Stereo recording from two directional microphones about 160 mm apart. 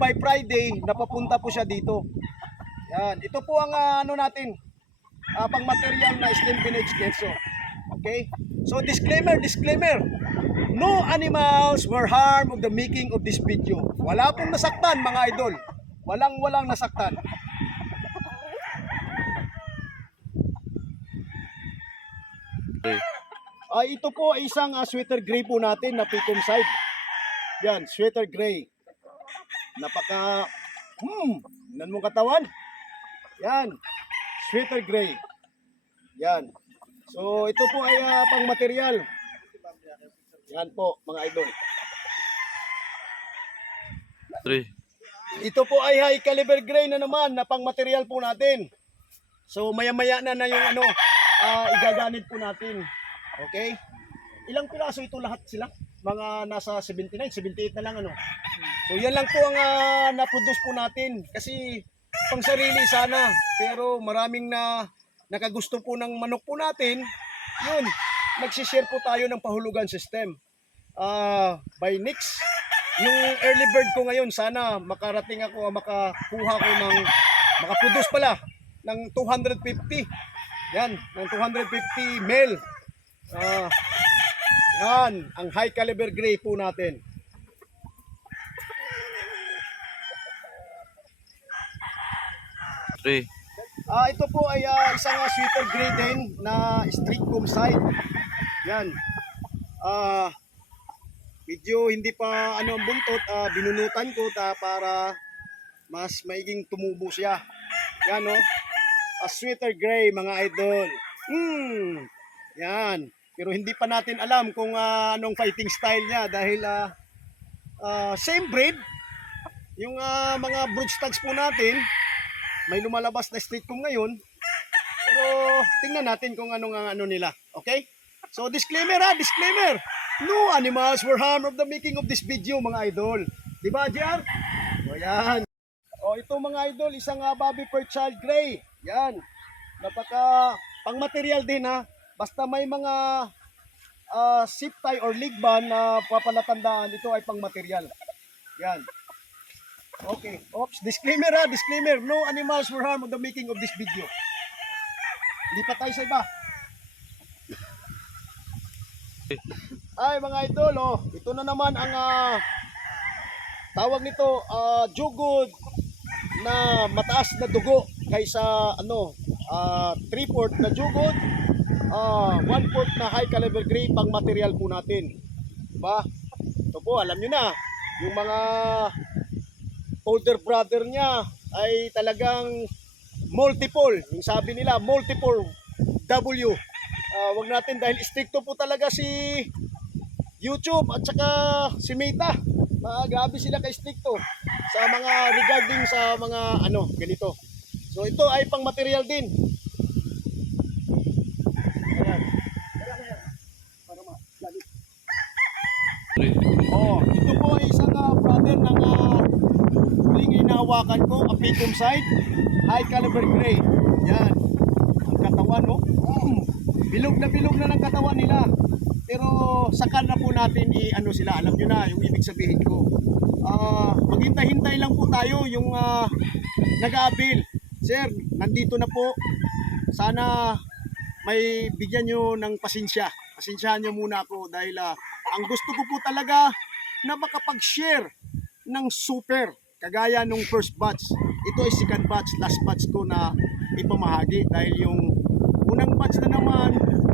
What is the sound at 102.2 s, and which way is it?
Chicken, 15° right (ahead or behind).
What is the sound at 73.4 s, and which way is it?
Speech, centre (ahead or behind).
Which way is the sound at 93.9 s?
15° right (ahead or behind).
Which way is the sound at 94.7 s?
10° left (ahead or behind).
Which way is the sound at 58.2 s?
15° left (ahead or behind).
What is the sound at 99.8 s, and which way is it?
Chicken, 15° right (ahead or behind).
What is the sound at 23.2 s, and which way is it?
Speech, 10° right (ahead or behind).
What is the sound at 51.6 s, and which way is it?
Speech, 25° right (ahead or behind).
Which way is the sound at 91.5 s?
35° left (ahead or behind).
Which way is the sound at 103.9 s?
15° right (ahead or behind).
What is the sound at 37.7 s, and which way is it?
Speech, 15° right (ahead or behind).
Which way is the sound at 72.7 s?
15° left (ahead or behind).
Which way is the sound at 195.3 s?
65° right (ahead or behind).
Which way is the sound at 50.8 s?
25° right (ahead or behind).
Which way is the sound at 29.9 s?
15° right (ahead or behind).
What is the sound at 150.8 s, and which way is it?
Speech, 20° right (ahead or behind).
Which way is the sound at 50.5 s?
25° right (ahead or behind).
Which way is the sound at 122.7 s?
15° right (ahead or behind).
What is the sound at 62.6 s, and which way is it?
Chicken, 20° left (ahead or behind).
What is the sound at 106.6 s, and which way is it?
Chicken, 10° right (ahead or behind).